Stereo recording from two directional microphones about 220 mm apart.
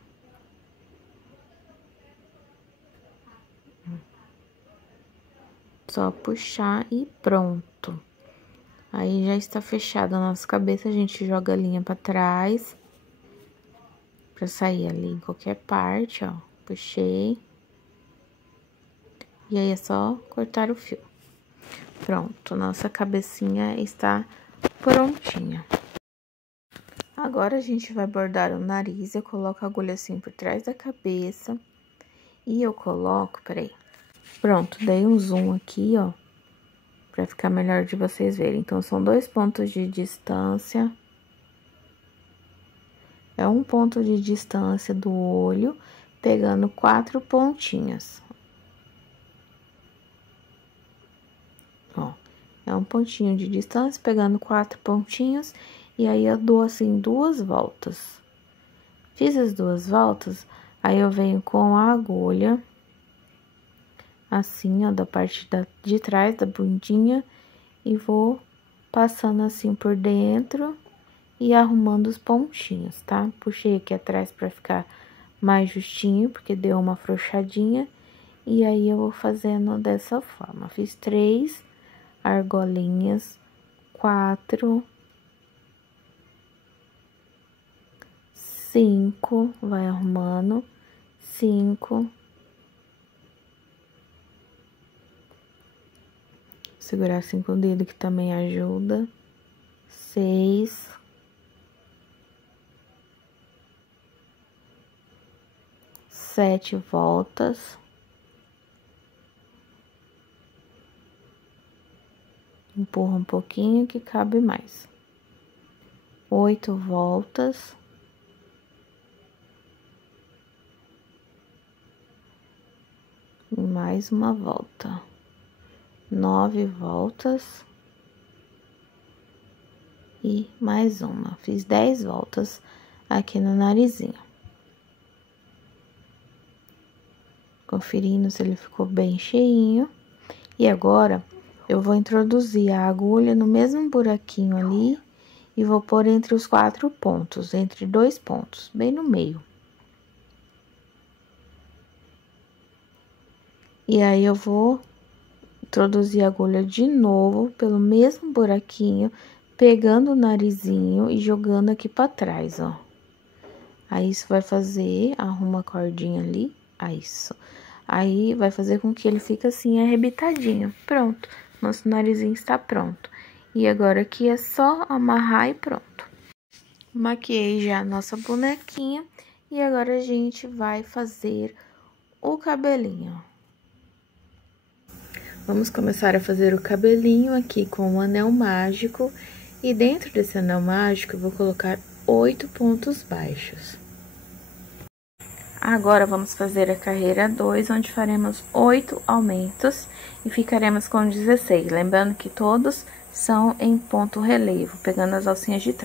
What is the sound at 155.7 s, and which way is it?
Speech, 20° left (ahead or behind).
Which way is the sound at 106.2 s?
20° left (ahead or behind).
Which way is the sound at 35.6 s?
20° left (ahead or behind).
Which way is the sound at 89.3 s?
20° left (ahead or behind).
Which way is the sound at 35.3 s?
40° left (ahead or behind).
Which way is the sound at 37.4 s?
15° left (ahead or behind).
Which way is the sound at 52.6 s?
20° left (ahead or behind).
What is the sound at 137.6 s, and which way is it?
Speech, 20° left (ahead or behind).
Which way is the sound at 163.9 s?
20° left (ahead or behind).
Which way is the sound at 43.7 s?
20° left (ahead or behind).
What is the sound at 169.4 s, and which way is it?
Speech, 10° left (ahead or behind).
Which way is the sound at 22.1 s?
10° left (ahead or behind).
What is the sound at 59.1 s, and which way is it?
Speech, 20° left (ahead or behind).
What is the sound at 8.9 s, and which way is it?
Speech, 20° left (ahead or behind).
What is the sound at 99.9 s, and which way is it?
Speech, 25° left (ahead or behind).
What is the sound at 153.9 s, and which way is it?
Speech, 20° left (ahead or behind).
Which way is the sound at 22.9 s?
10° left (ahead or behind).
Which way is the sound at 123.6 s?
25° left (ahead or behind).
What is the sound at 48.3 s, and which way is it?
Train, 30° left (ahead or behind).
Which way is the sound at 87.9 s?
20° left (ahead or behind).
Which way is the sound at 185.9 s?
10° left (ahead or behind).